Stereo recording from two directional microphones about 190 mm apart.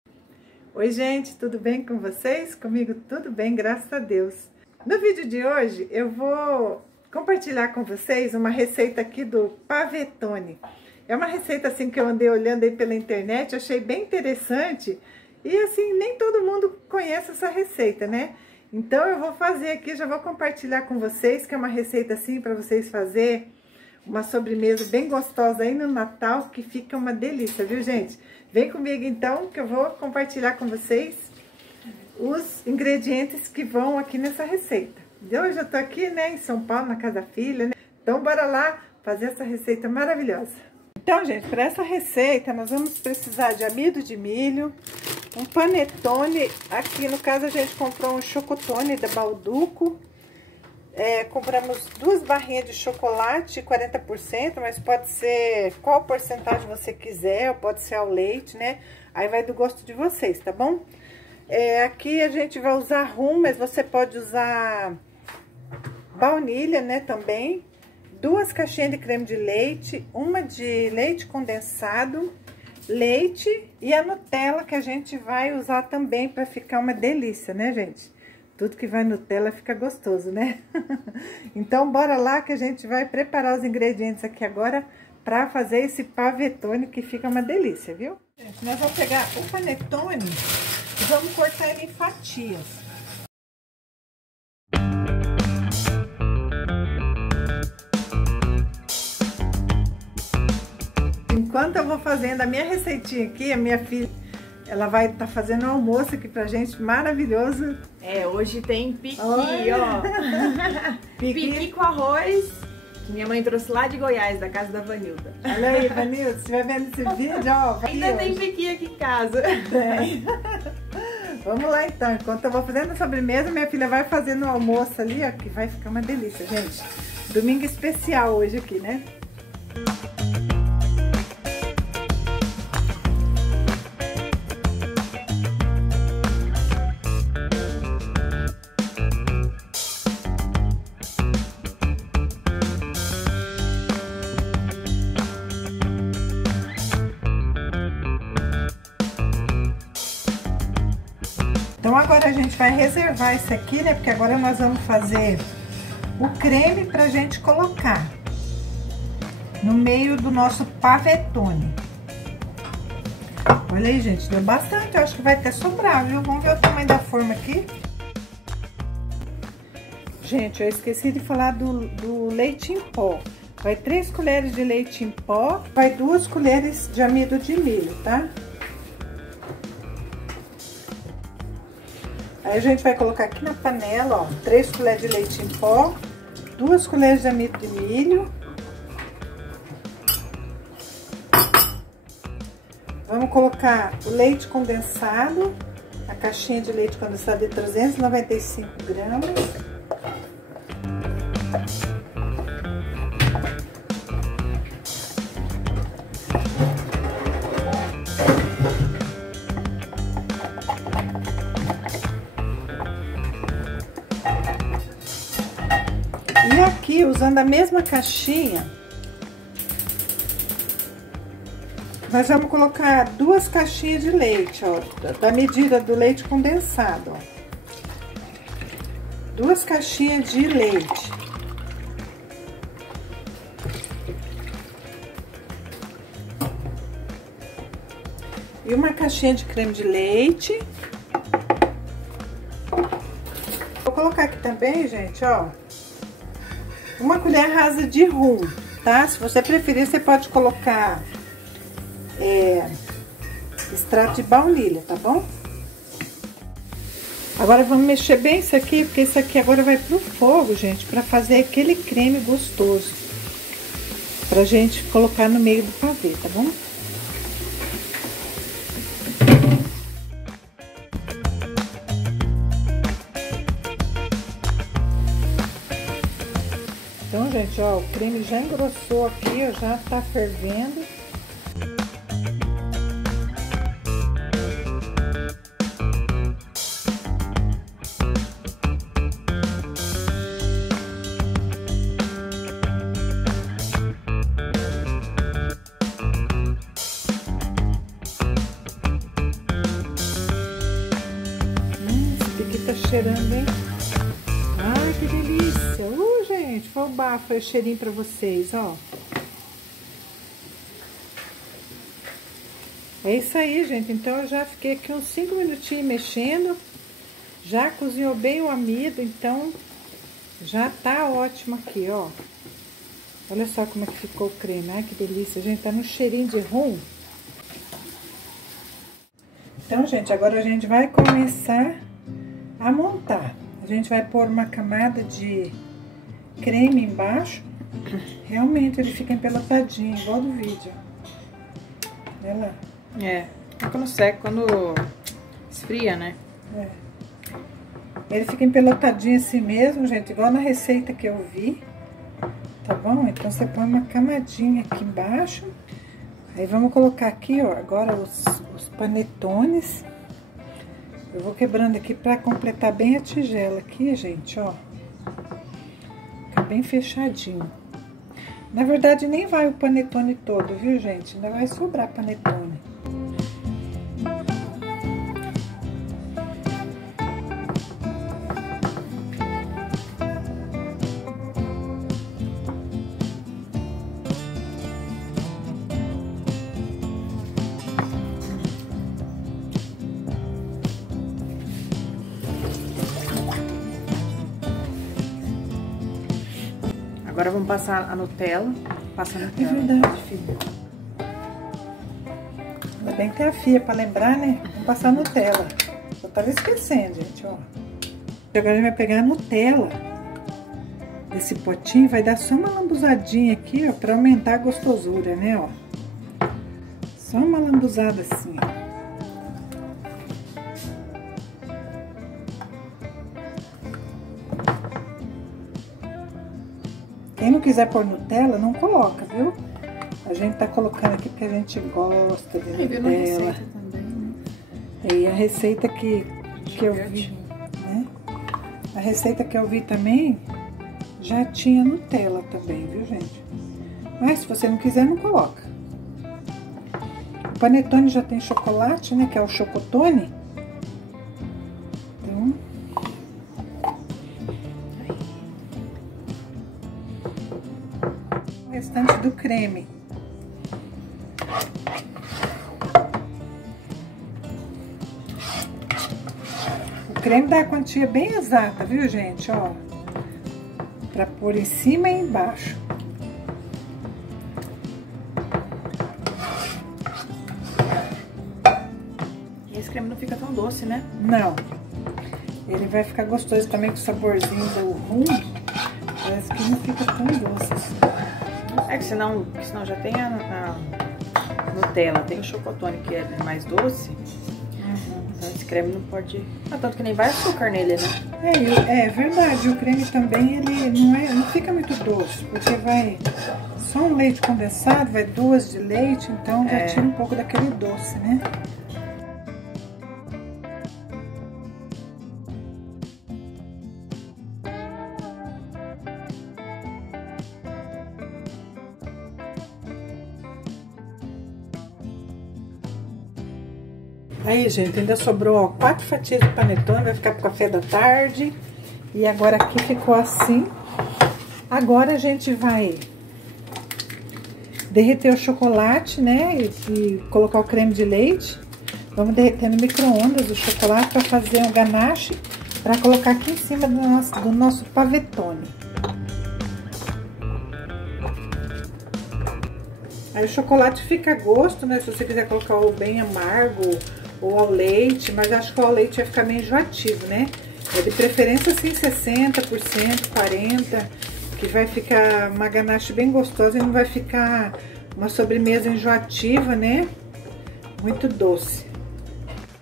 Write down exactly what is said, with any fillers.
Oi gente, tudo bem com vocês? Comigo tudo bem, graças a Deus. No vídeo de hoje eu vou compartilhar com vocês uma receita aqui do pavetone. É uma receita assim que eu andei olhando aí pela internet, achei bem interessante e assim nem todo mundo conhece essa receita, né? Então eu vou fazer aqui, já vou compartilhar com vocês, que é uma receita assim para vocês fazer uma sobremesa bem gostosa aí no Natal, que fica uma delícia, viu gente? Vem comigo então, que eu vou compartilhar com vocês os ingredientes que vão aqui nessa receita. Eu já tô aqui, né, em São Paulo, na casa da filha, né? Então bora lá fazer essa receita maravilhosa. Então, gente, para essa receita nós vamos precisar de amido de milho, um panetone, aqui no caso a gente comprou um chocotone da Balduco, é, compramos duas barrinhas de chocolate, quarenta por cento, mas pode ser qual porcentagem você quiser, ou pode ser ao leite, né? Aí vai do gosto de vocês, tá bom? É, aqui a gente vai usar rum, mas você pode usar baunilha, né, também. Duas caixinhas de creme de leite, uma de leite condensado, leite e a Nutella que a gente vai usar também para ficar uma delícia, né, gente? Tudo que vai Nutella fica gostoso, né? Então, bora lá que a gente vai preparar os ingredientes aqui agora para fazer esse pavetone que fica uma delícia, viu? Gente, nós vamos pegar o panetone e vamos cortar ele em fatias. Enquanto eu vou fazendo a minha receitinha aqui, a minha filha, ela vai estar tá fazendo um almoço aqui pra gente, maravilhoso. É, hoje tem piqui, ó. Piqui. Piqui com arroz, que minha mãe trouxe lá de Goiás, da casa da Vanilda. Olha aí, Vanilda, se estiver vendo esse vídeo, ó. Ainda tem piqui aqui em casa. Tem. Vamos lá então, enquanto eu vou fazendo a sobremesa, minha filha vai fazendo o almoço ali, ó, que vai ficar uma delícia, gente. Domingo especial hoje aqui, né? Então agora a gente vai reservar isso aqui, né? Porque agora nós vamos fazer o creme pra gente colocar no meio do nosso pavetone. Olha aí, gente, deu bastante, eu acho que vai até sobrar, viu? Vamos ver o tamanho da forma aqui. Gente, eu esqueci de falar do, do leite em pó. Vai três colheres de leite em pó, vai duas colheres de amido de milho, tá? Aí a gente vai colocar aqui na panela, ó, três colheres de leite em pó, duas colheres de amido de milho. Vamos colocar o leite condensado, a caixinha de leite condensado de trezentos e noventa e cinco gramas. E aqui, usando a mesma caixinha, nós vamos colocar duas caixinhas de leite, ó, da medida do leite condensado, ó. Duas caixinhas de leite. E uma caixinha de creme de leite. Vou colocar aqui também, gente, ó, uma colher rasa de rum, tá? Se você preferir, você pode colocar é, extrato de baunilha, tá bom? Agora vamos mexer bem isso aqui, porque isso aqui agora vai pro fogo, gente, pra fazer aquele creme gostoso. Pra gente colocar no meio do pavê, tá bom? Então, gente, ó, o creme já engrossou aqui, ó, já tá fervendo. Cheirando, hein? Ai, que delícia! Uh, gente, foi o bafo, foi o cheirinho pra vocês, ó. É isso aí, gente. Então, eu já fiquei aqui uns cinco minutinhos mexendo. Já cozinhou bem o amido, então já tá ótimo aqui, ó. Olha só como é que ficou o creme. Ai, que delícia, gente. Tá no cheirinho de rum. Então, gente, agora a gente vai começar a montar. A gente vai pôr uma camada de creme embaixo. Realmente ele fica empelotadinho, igual do vídeo. Olha lá. É, é quando seca, quando esfria, né? É. Ele fica empelotadinho assim mesmo, gente, igual na receita que eu vi. Tá bom? Então você põe uma camadinha aqui embaixo. Aí vamos colocar aqui, ó, agora os, os panetones. Eu vou quebrando aqui pra completar bem a tigela aqui, gente, ó. Fica bem fechadinho. Na verdade, nem vai o panetone todo, viu, gente? Ainda vai sobrar panetone. Agora vamos passar a Nutella. Passa a Nutella. É verdade, filha. Ainda bem que tem a fia pra lembrar, né? Vamos passar a Nutella. Eu tava esquecendo, gente, ó. Agora a gente vai pegar a Nutella desse potinho. Vai dar só uma lambuzadinha aqui, ó, pra aumentar a gostosura, né, ó. Só uma lambuzada assim, ó. Quem não quiser pôr Nutella, não coloca, viu? A gente tá colocando aqui porque a gente gosta de Nutella. Na receita também, né? E a receita que, que eu vi, né? A receita que eu vi também já tinha Nutella também, viu, gente? Mas se você não quiser, não coloca. O panetone já tem chocolate, né? Que é o chocotone. Então... o restante do creme. O creme dá a quantia bem exata, viu, gente? Ó, pra pôr em cima e embaixo. E esse creme não fica tão doce, né? Não. Ele vai ficar gostoso também com o saborzinho do rum. Parece que não fica tão doce assim. É que senão, senão já tem a, a Nutella, tem o chocotone que é mais doce. Uhum. Então esse creme não pode... Ah, tanto que nem vai açúcar nele, né? É, é verdade, o creme também ele não, é, não fica muito doce, porque vai só um leite condensado, vai duas de leite, então já é. Tira um pouco daquele doce, né? Aí, gente, ainda sobrou, ó, quatro fatias de panetone, vai ficar pro café da tarde. E agora aqui ficou assim. Agora a gente vai derreter o chocolate, né, e, e colocar o creme de leite. Vamos derreter no micro-ondas o chocolate para fazer um ganache, para colocar aqui em cima do nosso, do nosso pavetone. Aí o chocolate fica a gosto, né, se você quiser colocar o bem amargo ou ao leite, mas acho que o ao leite vai ficar meio enjoativo, né? É de preferência assim sessenta por cento, quarenta por cento, que vai ficar uma ganache bem gostosa e não vai ficar uma sobremesa enjoativa, né? Muito doce.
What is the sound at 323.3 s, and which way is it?
Speech, 30° right (ahead or behind).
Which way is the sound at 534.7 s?
30° right (ahead or behind).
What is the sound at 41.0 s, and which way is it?
A woman's voice, 10° right (ahead or behind).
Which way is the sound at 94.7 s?
Centre (ahead or behind).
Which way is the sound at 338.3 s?
40° right (ahead or behind).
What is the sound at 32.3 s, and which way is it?
A woman's voice, 5° left (ahead or behind).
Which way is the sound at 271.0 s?
Centre (ahead or behind).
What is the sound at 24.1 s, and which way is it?
A woman's voice, 5° left (ahead or behind).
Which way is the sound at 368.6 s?
45° right (ahead or behind).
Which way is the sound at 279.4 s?
30° right (ahead or behind).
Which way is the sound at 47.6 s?
10° left (ahead or behind).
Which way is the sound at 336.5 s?
45° right (ahead or behind).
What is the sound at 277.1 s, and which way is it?
Frying, 25° right (ahead or behind).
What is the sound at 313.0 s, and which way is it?
Speech, 35° right (ahead or behind).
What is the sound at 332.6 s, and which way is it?
A woman's voice, 35° right (ahead or behind).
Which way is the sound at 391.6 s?
Centre (ahead or behind).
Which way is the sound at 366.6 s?
35° right (ahead or behind).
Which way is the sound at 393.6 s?
Centre (ahead or behind).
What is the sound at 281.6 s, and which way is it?
Music, centre (ahead or behind).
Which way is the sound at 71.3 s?
10° left (ahead or behind).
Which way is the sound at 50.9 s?
10° left (ahead or behind).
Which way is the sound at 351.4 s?
Centre (ahead or behind).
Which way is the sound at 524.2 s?
20° right (ahead or behind).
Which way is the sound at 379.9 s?
Centre (ahead or behind).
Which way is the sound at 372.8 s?
Centre (ahead or behind).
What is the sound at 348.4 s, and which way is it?
A woman's voice, 40° right (ahead or behind).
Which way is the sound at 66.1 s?
10° left (ahead or behind).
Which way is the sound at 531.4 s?
15° right (ahead or behind).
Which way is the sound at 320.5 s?
30° right (ahead or behind).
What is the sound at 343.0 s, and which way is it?
Speech, centre (ahead or behind).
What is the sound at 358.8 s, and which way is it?
A woman's voice, 25° right (ahead or behind).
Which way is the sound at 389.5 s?
Centre (ahead or behind).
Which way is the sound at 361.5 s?
40° right (ahead or behind).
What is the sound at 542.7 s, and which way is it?
Speech, 20° right (ahead or behind).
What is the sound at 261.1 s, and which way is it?
Speech, 45° right (ahead or behind).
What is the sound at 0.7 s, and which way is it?
A woman's voice, centre (ahead or behind).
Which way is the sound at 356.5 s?
35° right (ahead or behind).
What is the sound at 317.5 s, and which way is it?
Speech, 30° right (ahead or behind).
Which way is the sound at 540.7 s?
30° right (ahead or behind).